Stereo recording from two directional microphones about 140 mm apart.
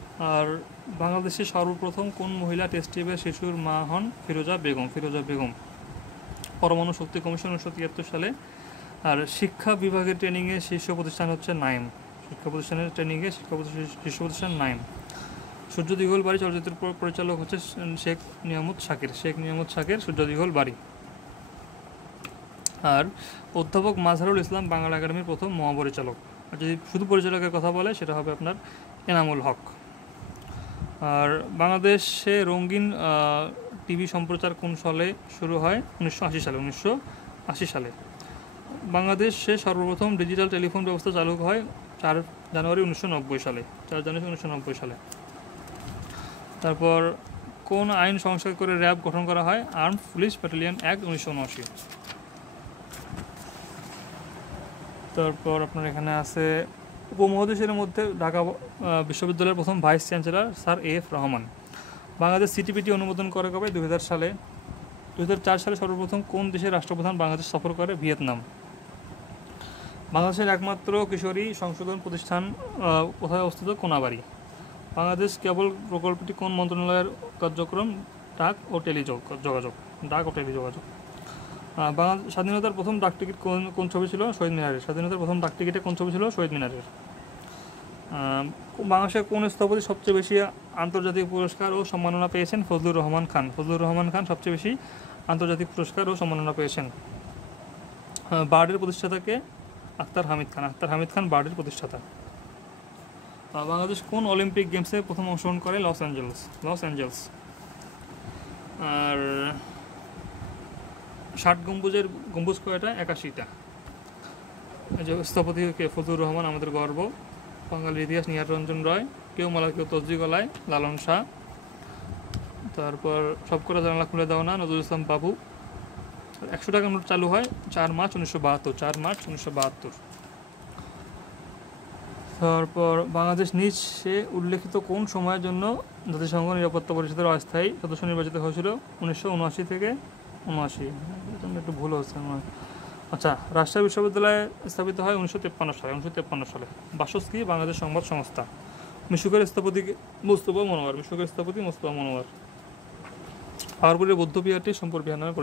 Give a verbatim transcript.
আর বাংলাদেশে সর্বপ্রথম কোন মহিলা টেস্ট টিউবে শিশুর মা হন? ফিরোজা বেগম। ফিরোজা বেগম। পরমাণু শক্তি কমিশন উনিশশো তিয়াত্তর সালে। আর শিক্ষা বিভাগের ট্রেনিংয়ে শীর্ষ প্রতিষ্ঠান হচ্ছে নাইম। শিক্ষা প্রতিষ্ঠানের ট্রেনিংয়ে শিক্ষা শীর্ষ প্রতিষ্ঠান নাইম। সূর্য দিঘল বাড়ি চলচ্চিত্র পরিচালক হচ্ছে শেখ নিয়ামত শাকির। শেখ নিয়ামত শাকির সূর্য দিঘল বাড়ি। আর অধ্যাপক মাজহারুল ইসলাম বাংলা একাডেমির প্রথম মহাপরিচালক। আর যদি শুধু পরিচালকের কথা বলে সেটা হবে আপনার এনামুল হক। আর বাংলাদেশে রঙিন টিভি সম্প্রচার কোন সালে শুরু হয়? উনিশশো আশি সালে। উনিশশো আশি সালে। বাংলাদেশে সর্বপ্রথম ডিজিটাল টেলিফোন ব্যবস্থা চালু হয় চার জানুয়ারি উনিশশো নব্বই সালে। চার জানুয়ারি উনিশশো নব্বই সালে। তারপর কোন আইন সংস্কার করে র্যাব গঠন করা হয়? আর্মড পুলিশ ব্যাটালিয়ন অ্যাক্ট উনিশশো উনআশি। তারপর আপনার এখানে আছে উপমহাদেশের মধ্যে ঢাকা বিশ্ববিদ্যালয়ের প্রথম vice chancellor sir A F Rahman. Bangladesh সিটিপিটি অনুমোদন করে কবে? দুই হাজার সালে। দুই হাজার চার সালে সর্বপ্রথম কোন দেশের রাষ্ট্রপ্রধান বাংলাদেশ সফর করে? ভিয়েতনাম। বাংলাদেশের একমাত্র কিশোরী সংশোধন প্রতিষ্ঠান কোথায় অবস্থিত? কোনাবাড়ি। বাংলাদেশ কেবল প্রকল্পটি কোন মন্ত্রণালয়ের কার্যক্রম? ডাক ও টেলিযোগাযোগ। ডাক ও টেলিযোগাযোগ। বাংলাদেশ স্বাধীনতার প্রথম ডাকটিকিট কোন কোন ছবি ছিল? শহীদ মিনারের। স্বাধীনতার প্রথম ডাকটিকিটে কোন ছবি ছিল? শহীদ মিনারের। বাংলাদেশের কোন স্থপতি সবচেয়ে বেশি আন্তর্জাতিক পুরস্কার ও সম্মাননা পেয়েছেন? ফজলুর রহমান খান। ফজলুর রহমান খান সবচেয়ে বেশি আন্তর্জাতিক পুরস্কার ও সম্মাননা পেয়েছেন। বার্ডের প্রতিষ্ঠাতাকে? আখতার হামিদ খান। আখতার হামিদ খান বার্ডের প্রতিষ্ঠাতা। বাংলাদেশ কোন অলিম্পিক গেমসে প্রথম অংশগ্রহণ করে? Los Angeles. Los Angeles. আর ষাট গম্বুজের গম্বুজ কয়টা? একাশিটা। যে স্থপতিকে ফজলুর রহমান আমাদের গর্ব। বাঙালির ইতিহাস নিহাররঞ্জন রয়। কেউ মালা কেউ তসজি গলায় লালন শাহ। তারপর সবকটা জানালা খুলে দাও না নজরুল ইসলাম বাবু। একশো টাকা নোট চালু হয় চার মার্চ উনিশশো বাহাত্তর। চার মার্চ উনিশশো বাহাত্তর। তারপর বাংলাদেশ নিচে উল্লেখিত কোন সময়ের জন্য জাতিসংঘ নিরাপত্তা পরিষদের অস্থায়ী সদস্য নির্বাচিত হয়েছিল? উনিশশো উনআশি থেকে উনআশি। একটু ভুল হচ্ছে আমার। আচ্ছা, রাজশাহী বিশ্ববিদ্যালয় স্থাপিত হয় উনিশশো তেপ্পান্ন সালে। উনিশশো তেপ্পান্ন সালে। বাসস্কি বাংলাদেশ সংবাদ সংস্থা। মিশুকের স্থপতি মোস্তফা মনোয়ার। মিশুকের স্থপতি মোস্তফা মনোয়ার। পাহাড়পুরের বৌদ্ধ বিহারটি সম্পর্ক বিহার নামে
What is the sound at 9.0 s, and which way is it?
Speech, 75° left (ahead or behind).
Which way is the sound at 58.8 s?
85° left.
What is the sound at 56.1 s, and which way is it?
Speech, 25° left (ahead or behind).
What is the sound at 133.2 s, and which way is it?
Speech, 30° left (ahead or behind).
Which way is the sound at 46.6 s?
90° left.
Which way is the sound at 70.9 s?
5° left (ahead or behind).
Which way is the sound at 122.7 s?
90° left.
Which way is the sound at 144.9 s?
50° left (ahead or behind).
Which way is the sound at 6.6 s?
80° left.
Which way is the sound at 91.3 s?
65° left (ahead or behind).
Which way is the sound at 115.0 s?
90° left.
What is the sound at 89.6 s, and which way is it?
Speech, 30° right (ahead or behind).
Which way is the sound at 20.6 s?
90° left.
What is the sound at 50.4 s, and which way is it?
Speech, 90° left.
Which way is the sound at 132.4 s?
35° left (ahead or behind).